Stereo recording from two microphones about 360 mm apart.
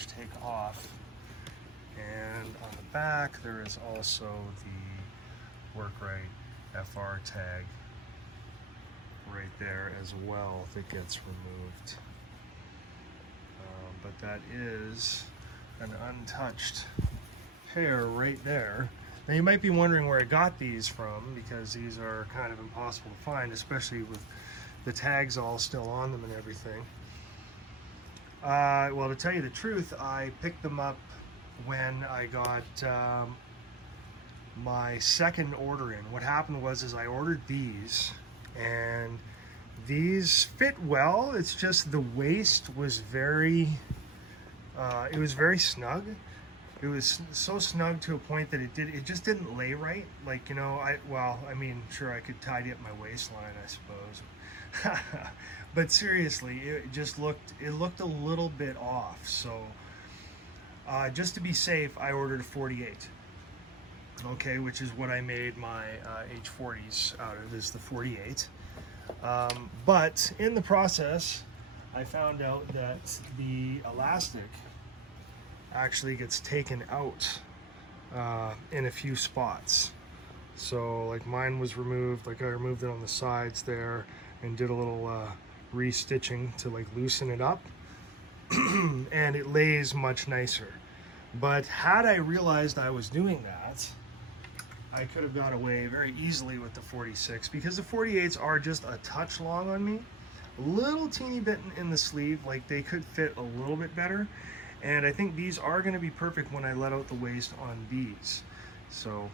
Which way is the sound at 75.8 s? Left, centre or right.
Centre.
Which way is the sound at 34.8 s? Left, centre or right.
Centre.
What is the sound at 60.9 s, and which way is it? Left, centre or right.
Speech, centre.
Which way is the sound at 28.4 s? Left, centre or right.
Centre.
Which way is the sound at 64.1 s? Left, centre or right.
Centre.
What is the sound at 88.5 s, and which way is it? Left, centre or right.
Speech, centre.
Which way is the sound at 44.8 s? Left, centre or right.
Centre.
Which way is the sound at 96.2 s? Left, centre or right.
Centre.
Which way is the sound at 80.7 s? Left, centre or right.
Centre.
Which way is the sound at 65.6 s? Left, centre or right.
Centre.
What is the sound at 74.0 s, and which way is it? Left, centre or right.
Speech, right.